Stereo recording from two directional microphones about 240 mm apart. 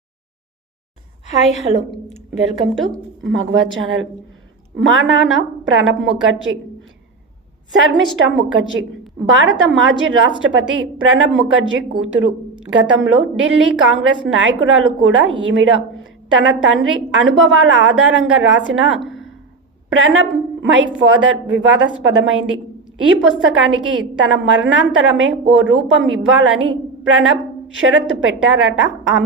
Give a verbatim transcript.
Hi hello welcome to మగవా channel. మా నాన్న ప్రణబ్ ముఖర్జీ. శర్మిష్ఠా ముఖర్జీ భారత మాజీ రాష్ట్రపతి ప్రణబ్ ముఖర్జీ కూతురు. గతంలో ఢిల్లీ కాంగ్రెస్ నాయకురాలు కూడా ఈమెడ. తన తండ్రి అనుభవాల ఆధారంగా రాసిన ప్రణబ్ మై ఫాదర్ వివాదాస్పదమైంది. ఈ పుస్తకానికి తన మరణాంతరమే ఓ రూపం ఇవ్వాలని ప్రణబ్ షరతు పెట్టారట ఆమె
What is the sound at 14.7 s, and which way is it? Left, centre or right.
A woman's voice, right.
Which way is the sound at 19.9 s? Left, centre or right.
Right.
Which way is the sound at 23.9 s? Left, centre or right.
Right.